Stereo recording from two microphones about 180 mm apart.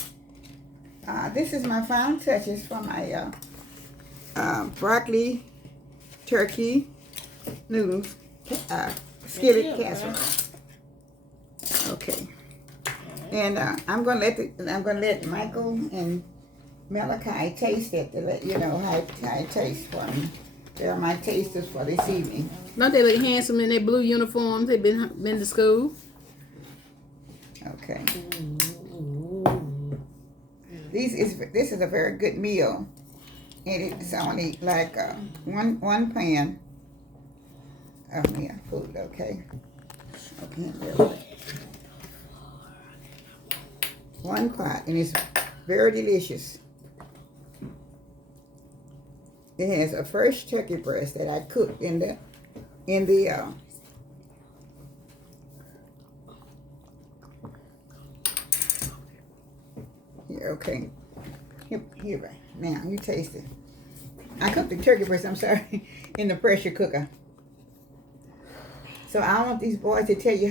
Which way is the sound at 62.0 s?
60° right (ahead or behind).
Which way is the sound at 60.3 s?
30° right (ahead or behind).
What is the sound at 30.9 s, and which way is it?
Speech, 55° right (ahead or behind).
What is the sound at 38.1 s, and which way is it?
Speech, 60° right (ahead or behind).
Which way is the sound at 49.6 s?
25° right (ahead or behind).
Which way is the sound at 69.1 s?
55° right (ahead or behind).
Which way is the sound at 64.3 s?
60° right (ahead or behind).